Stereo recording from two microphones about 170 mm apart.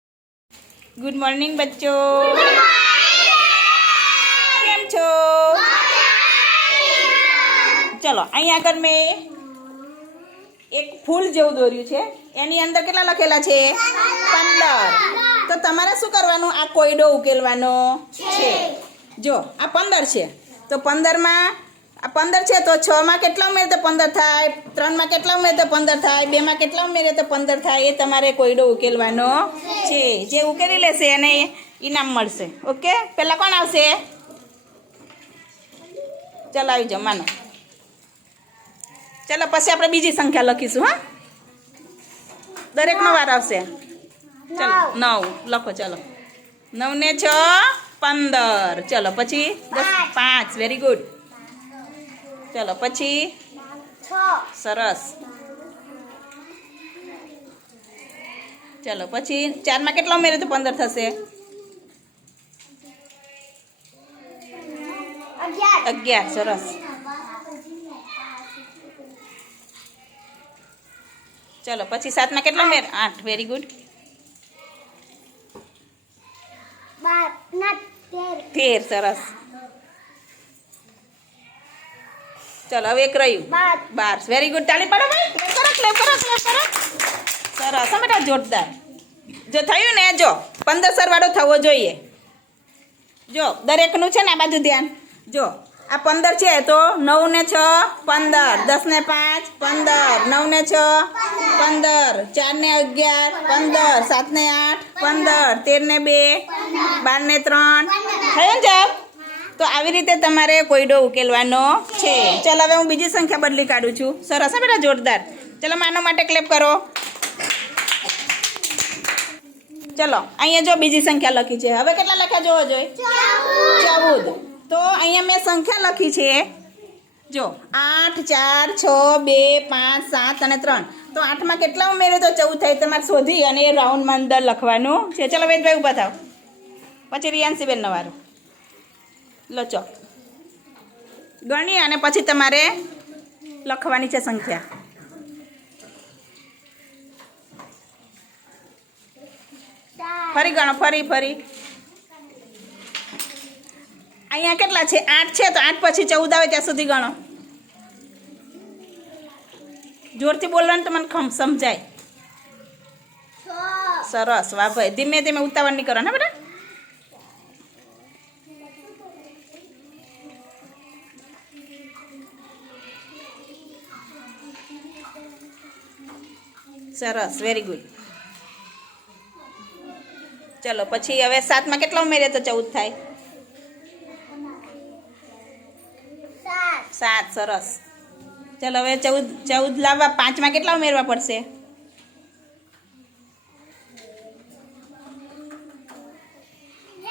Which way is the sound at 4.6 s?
Centre (ahead or behind).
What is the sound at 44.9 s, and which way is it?
A woman's voice, centre (ahead or behind).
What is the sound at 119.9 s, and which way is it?
A woman's voice, 10° left (ahead or behind).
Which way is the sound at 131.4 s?
20° left (ahead or behind).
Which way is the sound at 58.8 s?
Centre (ahead or behind).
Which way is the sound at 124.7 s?
25° left (ahead or behind).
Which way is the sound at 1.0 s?
5° right (ahead or behind).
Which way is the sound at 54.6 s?
Centre (ahead or behind).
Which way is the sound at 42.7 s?
5° left (ahead or behind).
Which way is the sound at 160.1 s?
Centre (ahead or behind).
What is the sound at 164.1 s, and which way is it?
A woman's voice, centre (ahead or behind).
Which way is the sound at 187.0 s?
5° right (ahead or behind).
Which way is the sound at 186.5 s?
20° left (ahead or behind).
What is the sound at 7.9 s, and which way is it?
A woman's voice, 10° left (ahead or behind).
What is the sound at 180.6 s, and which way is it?
A woman's voice, 5° left (ahead or behind).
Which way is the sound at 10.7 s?
20° left (ahead or behind).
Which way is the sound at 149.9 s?
5° left (ahead or behind).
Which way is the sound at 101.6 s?
30° left (ahead or behind).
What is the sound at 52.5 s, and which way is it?
A woman's voice, centre (ahead or behind).